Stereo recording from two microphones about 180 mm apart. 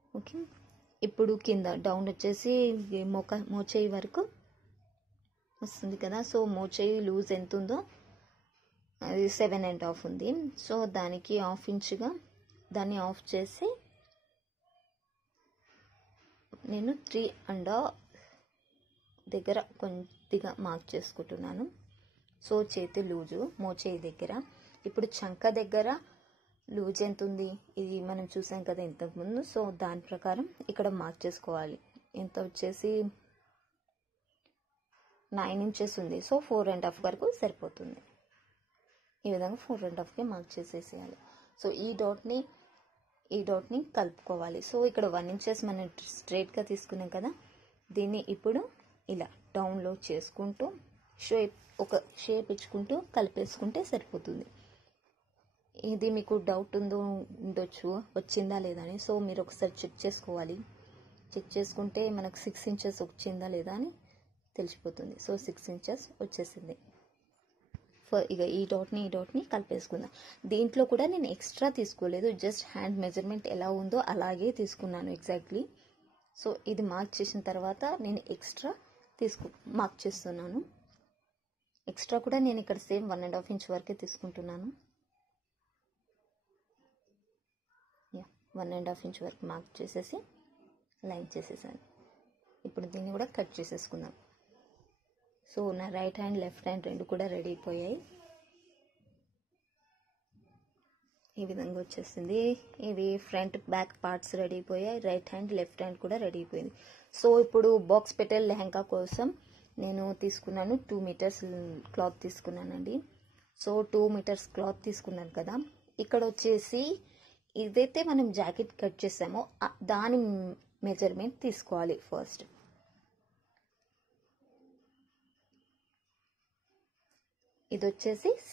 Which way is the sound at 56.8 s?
10° right (ahead or behind).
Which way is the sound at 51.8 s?
10° right (ahead or behind).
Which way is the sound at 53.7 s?
Centre (ahead or behind).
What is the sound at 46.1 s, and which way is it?
A woman's voice, 10° right (ahead or behind).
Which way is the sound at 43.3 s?
15° right (ahead or behind).